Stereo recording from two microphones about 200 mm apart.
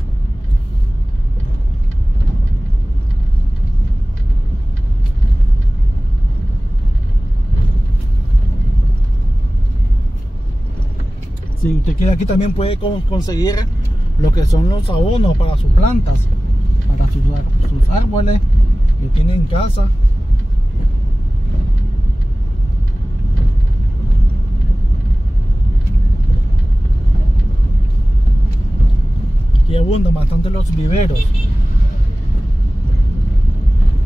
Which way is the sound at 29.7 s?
30° left (ahead or behind).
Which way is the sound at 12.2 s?
30° left (ahead or behind).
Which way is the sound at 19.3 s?
25° left (ahead or behind).